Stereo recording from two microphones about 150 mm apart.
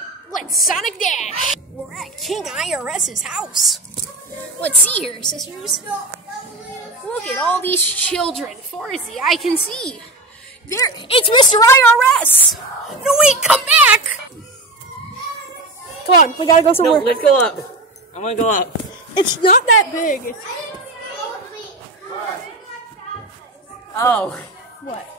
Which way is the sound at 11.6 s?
15° left (ahead or behind).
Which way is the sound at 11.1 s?
35° left (ahead or behind).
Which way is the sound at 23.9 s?
20° left (ahead or behind).